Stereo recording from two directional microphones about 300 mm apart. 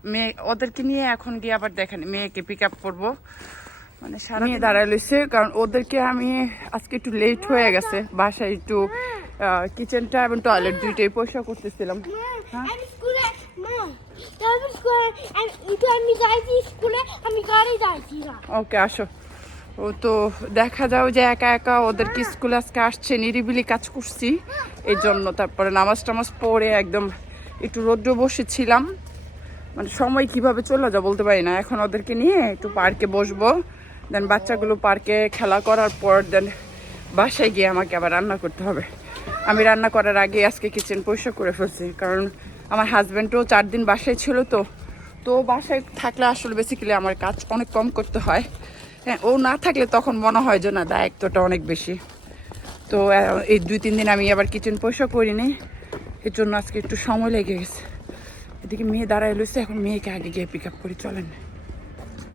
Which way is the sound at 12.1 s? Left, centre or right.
Left.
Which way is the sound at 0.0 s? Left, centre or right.
Centre.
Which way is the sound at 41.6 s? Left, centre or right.
Centre.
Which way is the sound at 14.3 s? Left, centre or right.
Centre.